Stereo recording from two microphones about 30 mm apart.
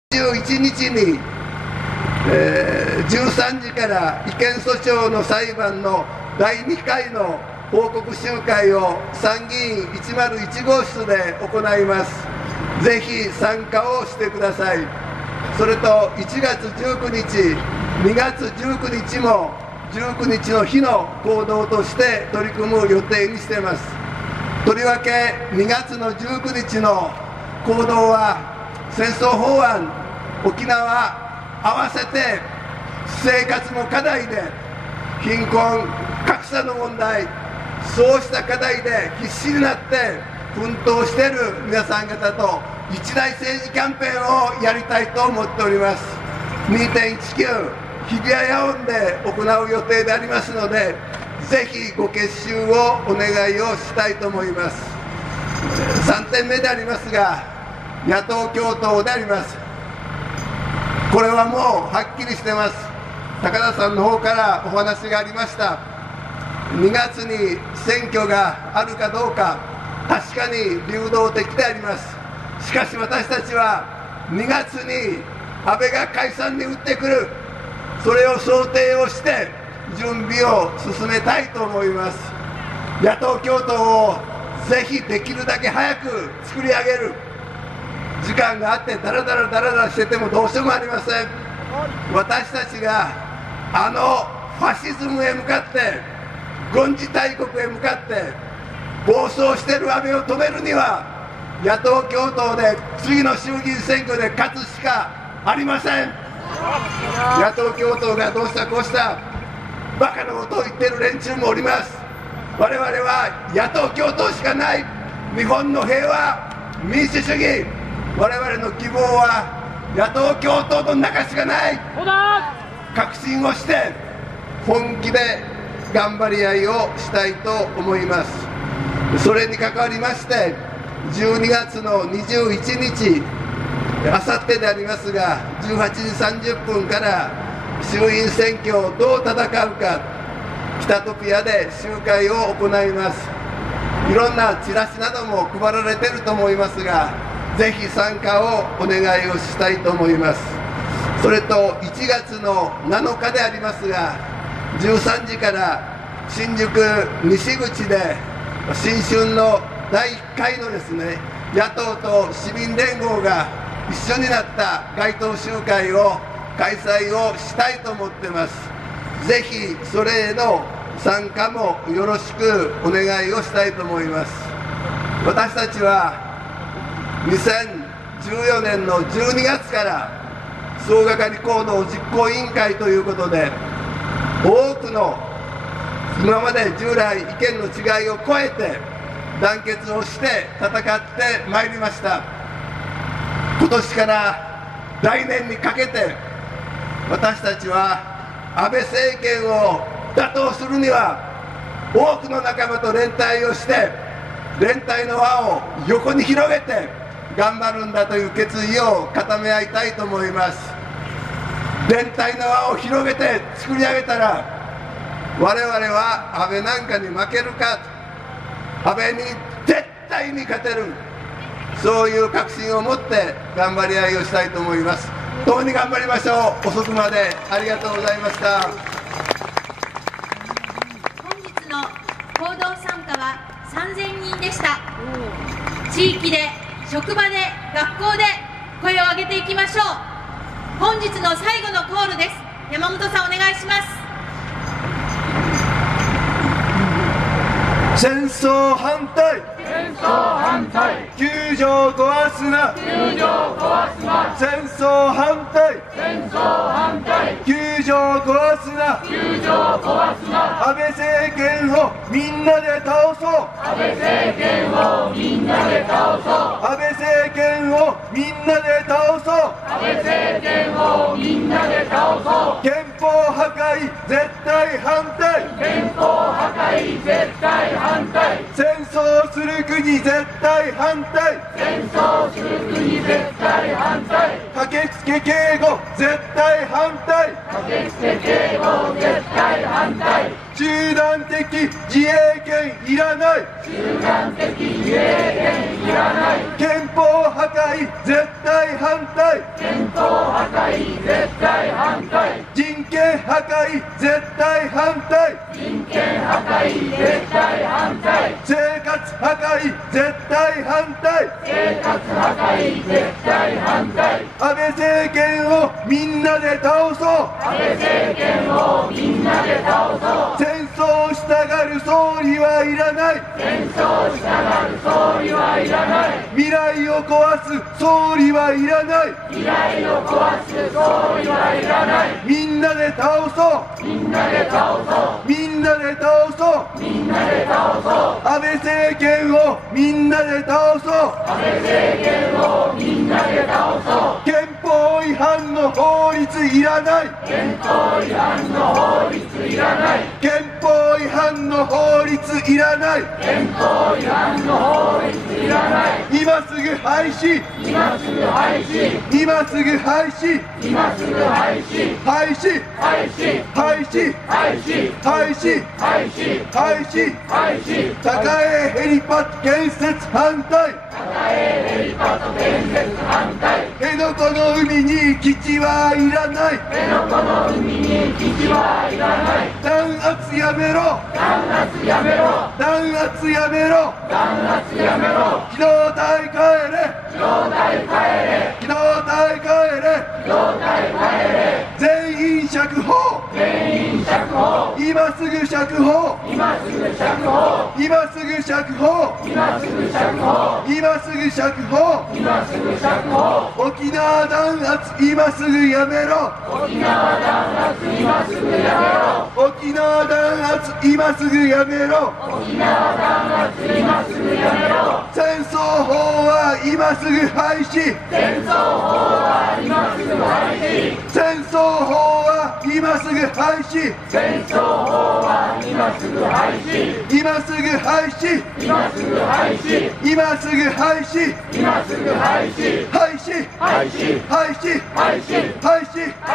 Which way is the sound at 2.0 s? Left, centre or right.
Left.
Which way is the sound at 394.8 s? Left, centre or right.
Centre.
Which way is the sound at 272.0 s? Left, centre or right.
Centre.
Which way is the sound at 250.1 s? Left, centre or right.
Centre.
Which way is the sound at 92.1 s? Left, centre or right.
Centre.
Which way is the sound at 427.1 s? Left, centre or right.
Centre.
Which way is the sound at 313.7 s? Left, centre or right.
Centre.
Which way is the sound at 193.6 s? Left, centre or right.
Centre.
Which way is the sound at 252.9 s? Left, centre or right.
Left.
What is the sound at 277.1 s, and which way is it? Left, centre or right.
Choir, centre.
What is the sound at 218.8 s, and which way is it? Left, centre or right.
A man's voice, centre.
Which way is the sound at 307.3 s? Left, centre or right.
Left.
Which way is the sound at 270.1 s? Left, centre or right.
Left.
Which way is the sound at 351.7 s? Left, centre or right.
Centre.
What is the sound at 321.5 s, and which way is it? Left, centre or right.
A man's voice, centre.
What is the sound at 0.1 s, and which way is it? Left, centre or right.
Speech, centre.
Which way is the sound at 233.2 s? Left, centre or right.
Centre.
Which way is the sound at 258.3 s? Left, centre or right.
Centre.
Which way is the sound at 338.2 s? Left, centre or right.
Centre.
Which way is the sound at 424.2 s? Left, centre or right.
Centre.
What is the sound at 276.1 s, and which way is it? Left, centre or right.
Choir, centre.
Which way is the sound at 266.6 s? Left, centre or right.
Centre.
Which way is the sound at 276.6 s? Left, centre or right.
Centre.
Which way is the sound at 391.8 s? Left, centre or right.
Centre.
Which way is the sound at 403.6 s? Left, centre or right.
Centre.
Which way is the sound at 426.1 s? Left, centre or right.
Centre.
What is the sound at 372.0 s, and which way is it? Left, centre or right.
Crowd, centre.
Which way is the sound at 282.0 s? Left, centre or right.
Centre.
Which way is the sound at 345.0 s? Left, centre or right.
Centre.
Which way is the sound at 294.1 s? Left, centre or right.
Centre.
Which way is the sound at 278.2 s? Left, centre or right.
Centre.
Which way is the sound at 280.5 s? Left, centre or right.
Centre.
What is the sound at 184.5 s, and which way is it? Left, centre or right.
Speech, centre.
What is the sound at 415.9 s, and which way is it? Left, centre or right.
A man's voice, centre.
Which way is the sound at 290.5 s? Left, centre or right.
Centre.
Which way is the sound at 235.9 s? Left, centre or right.
Centre.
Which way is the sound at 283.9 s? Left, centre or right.
Centre.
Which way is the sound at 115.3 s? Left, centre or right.
Centre.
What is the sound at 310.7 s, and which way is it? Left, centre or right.
A man's voice, centre.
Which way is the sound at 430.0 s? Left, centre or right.
Centre.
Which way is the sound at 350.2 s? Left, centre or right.
Centre.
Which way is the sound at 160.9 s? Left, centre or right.
Centre.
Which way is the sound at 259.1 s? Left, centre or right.
Left.